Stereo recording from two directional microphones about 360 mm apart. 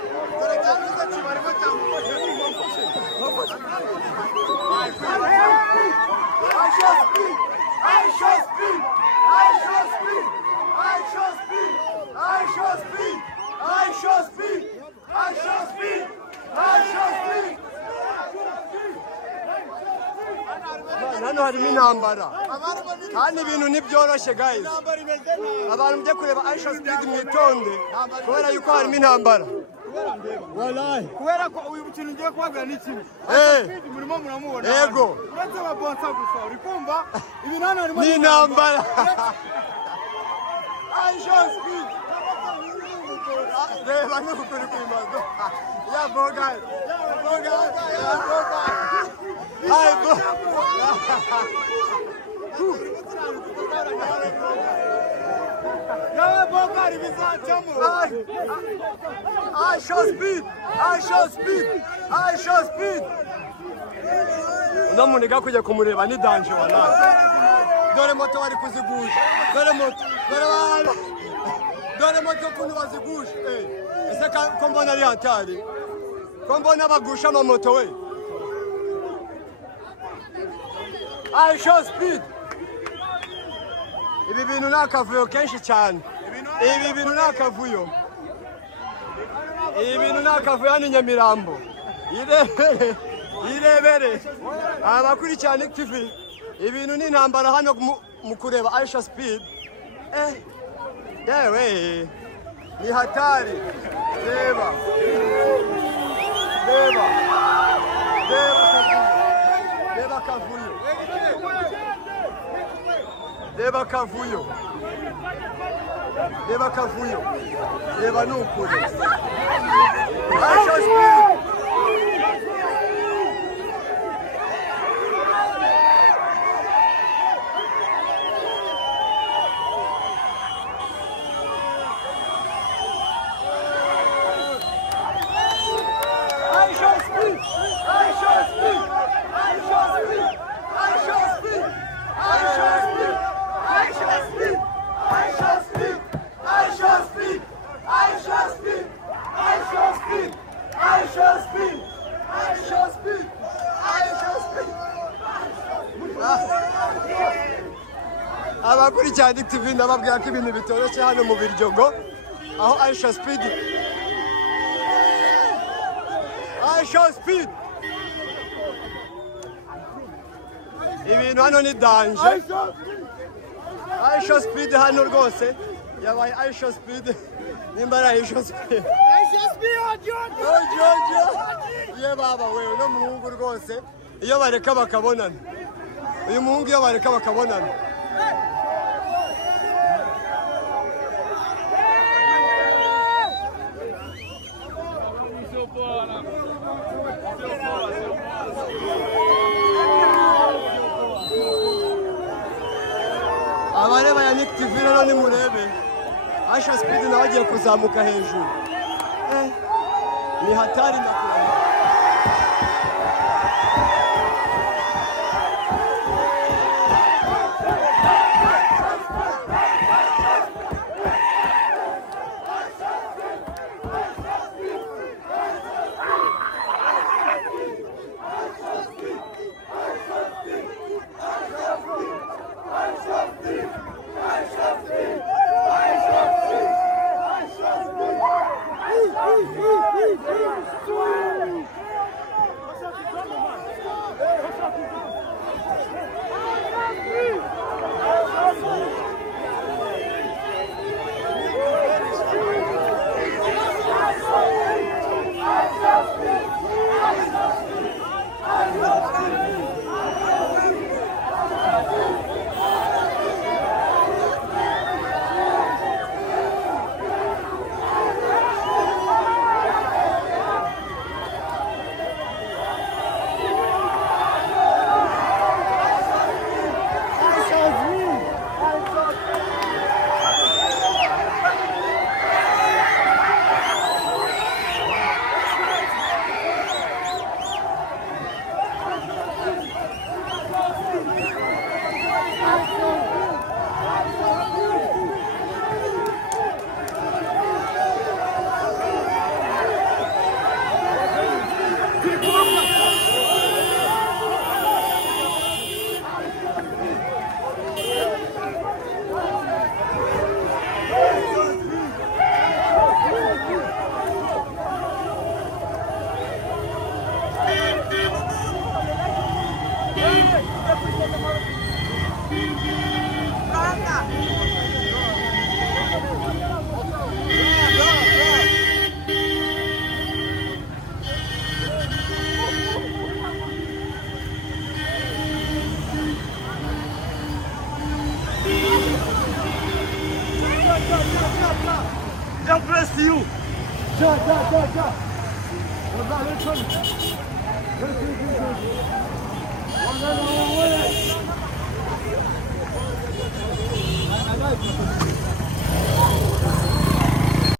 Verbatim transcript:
Hano harimo intambara kandi ibintu ntibyoroshye guys. Abantu mujye kureba Aisha Speed mwitonde kubera yuko harimo intambara. Wallahi kubera ko uyu kintu ngiye kubabwira ni kimwe. Eh murimo muramubona. Yego uretse ababonsa gusa uri kumva ibintu hano harimo intambara. Aisha Speed reba no kuri kwimazo. Ya boga ya boga ya boga. Ay bo. Ya boga bizacamo. Aisha Speed, Aisha Speed, Aisha Speed. Unamuniga kujya kumureba ni danger wallahi. Dore moto wari kuzigusha. Dore moto, dore bana. Dore moto kuntu bazigusha. Eh. Ese ko mbona ari hatari. Ko mbona bagusha ama moto we. Aisha Speed. Ibi bintu nakavuyo kenshi cyane. Ibi bintu nakavuyo. Ibi bintu nakavuyo ni Nyamirambo. Irebere. Irebere. Abakuri cyane T V. Ibi bintu ni ntambara hano mu kureba Aisha Speed. Eh. Yewe. Ni hatari. Reba. Reba. Reba. Reba kavuyo. Reba kavuyo. Reba kavuyo. Reba nukuri. Aisha Speed. Aisha Speed. Aisha Speed. Aisha Speed. Aisha Speed. Aisha Speed. Aisha Speed. Aisha Speed. Aisha Speed. Aisha Speed. Aisha Speed. Aisha Speed. Aisha Speed. Aisha Speed. Abakuri cyane T V nababwira ko ibintu bitoroshye hano mu Biryogo aho Aisha Speed. Aisha Speed. Ibintu hano ni danger. Aisha Speed hano rwose yabaye Aisha Speed nimbara Aisha Speed. Aisha Speed ojojo ojojo ye baba we no muhungu rwose iyo bareka bakabonana. uyu muhungu iyo bareka bakabonana abareba ya Nick T V rero ni murebe Asha Speed nawe agiye kuzamuka hejuru eh ni hatari na kurana God bless you. Ja, ja, ja, ja. Voilà, le sol. Voilà, voilà. I like it.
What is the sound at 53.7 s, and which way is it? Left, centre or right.
A man's voice, centre.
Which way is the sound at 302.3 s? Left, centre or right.
Centre.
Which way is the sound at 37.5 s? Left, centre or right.
Centre.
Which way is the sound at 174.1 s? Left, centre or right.
Left.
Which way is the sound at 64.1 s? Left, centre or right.
Left.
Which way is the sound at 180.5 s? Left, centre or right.
Centre.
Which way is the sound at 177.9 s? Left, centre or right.
Left.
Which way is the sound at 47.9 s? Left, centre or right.
Centre.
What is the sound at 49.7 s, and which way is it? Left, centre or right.
Music, centre.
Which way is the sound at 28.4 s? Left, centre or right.
Left.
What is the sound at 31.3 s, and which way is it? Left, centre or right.
A man's voice, centre.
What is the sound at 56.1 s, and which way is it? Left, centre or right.
A man's voice, centre.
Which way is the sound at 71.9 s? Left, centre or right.
Centre.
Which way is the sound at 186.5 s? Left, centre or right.
Left.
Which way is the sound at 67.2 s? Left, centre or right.
Left.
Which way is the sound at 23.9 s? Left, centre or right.
Left.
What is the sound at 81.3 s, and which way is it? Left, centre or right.
Speech, centre.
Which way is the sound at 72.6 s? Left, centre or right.
Centre.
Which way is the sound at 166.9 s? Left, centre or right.
Left.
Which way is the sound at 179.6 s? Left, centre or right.
Centre.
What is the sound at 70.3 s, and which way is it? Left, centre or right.
A man's voice, centre.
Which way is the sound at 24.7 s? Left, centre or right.
Centre.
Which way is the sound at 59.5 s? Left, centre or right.
Centre.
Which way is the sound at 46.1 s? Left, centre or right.
Centre.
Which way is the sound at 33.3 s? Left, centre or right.
Centre.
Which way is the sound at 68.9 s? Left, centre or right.
Left.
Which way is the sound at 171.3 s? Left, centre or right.
Left.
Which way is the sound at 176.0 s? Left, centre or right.
Left.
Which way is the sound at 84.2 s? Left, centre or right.
Centre.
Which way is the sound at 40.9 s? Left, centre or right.
Centre.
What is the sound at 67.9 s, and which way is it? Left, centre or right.
A man's voice, centre.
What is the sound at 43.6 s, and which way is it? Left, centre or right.
Speech, centre.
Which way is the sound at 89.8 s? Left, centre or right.
Centre.